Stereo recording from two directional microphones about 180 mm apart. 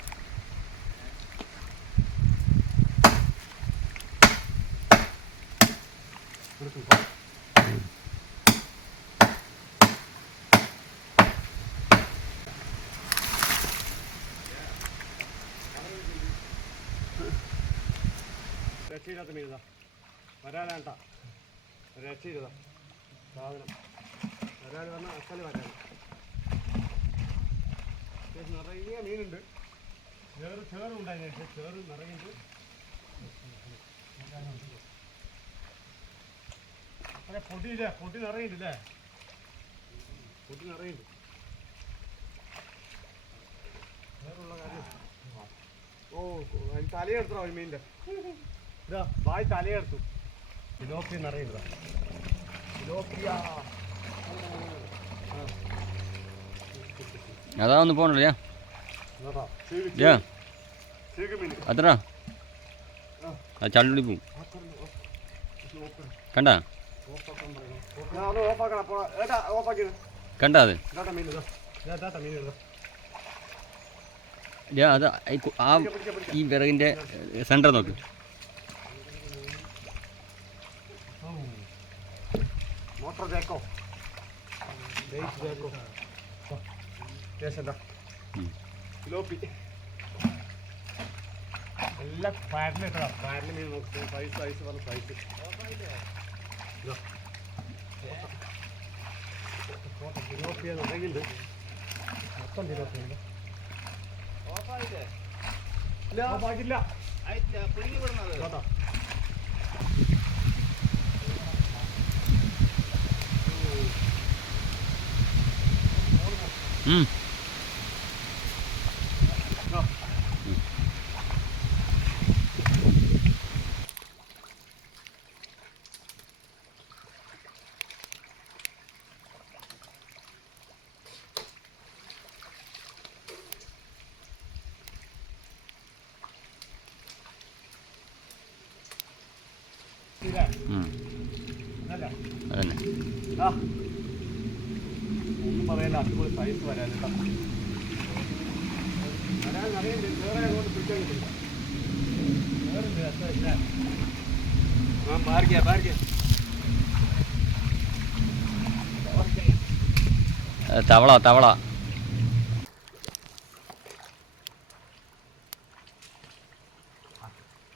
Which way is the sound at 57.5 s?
35° right (ahead or behind).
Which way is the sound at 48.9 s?
5° right (ahead or behind).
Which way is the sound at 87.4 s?
5° right (ahead or behind).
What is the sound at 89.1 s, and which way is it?
Speech, centre (ahead or behind).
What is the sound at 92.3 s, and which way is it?
Speech, 5° left (ahead or behind).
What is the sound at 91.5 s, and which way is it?
Horse, 15° left (ahead or behind).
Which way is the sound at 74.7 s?
40° right (ahead or behind).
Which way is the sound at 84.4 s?
Centre (ahead or behind).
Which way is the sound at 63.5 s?
35° right (ahead or behind).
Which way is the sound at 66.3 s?
35° right (ahead or behind).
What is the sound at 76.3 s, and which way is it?
Speech, 40° right (ahead or behind).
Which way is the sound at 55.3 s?
20° left (ahead or behind).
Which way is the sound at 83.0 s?
Centre (ahead or behind).